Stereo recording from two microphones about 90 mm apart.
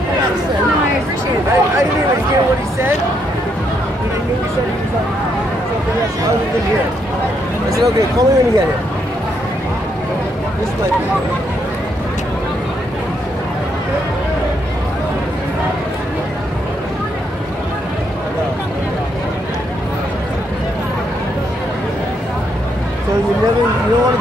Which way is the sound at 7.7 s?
40° right (ahead or behind).